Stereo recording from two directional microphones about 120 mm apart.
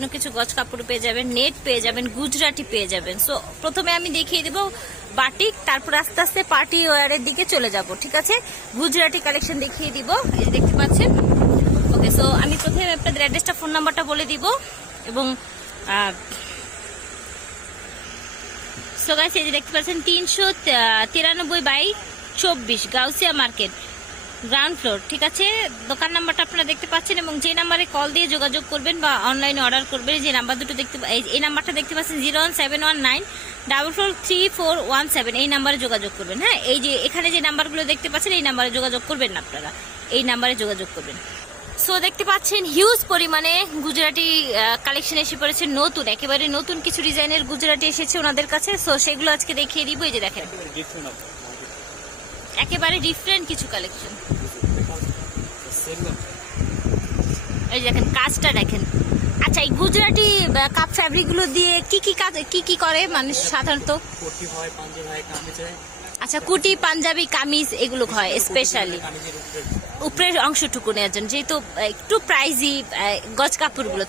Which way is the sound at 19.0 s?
10° left (ahead or behind).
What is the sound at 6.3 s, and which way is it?
A woman's voice, 30° left (ahead or behind).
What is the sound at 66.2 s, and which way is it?
Speech, 5° right (ahead or behind).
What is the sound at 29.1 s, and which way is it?
Speech, centre (ahead or behind).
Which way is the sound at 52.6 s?
Centre (ahead or behind).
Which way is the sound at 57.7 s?
5° left (ahead or behind).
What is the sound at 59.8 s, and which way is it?
Speech, 25° left (ahead or behind).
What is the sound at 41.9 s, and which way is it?
A woman's voice, 5° left (ahead or behind).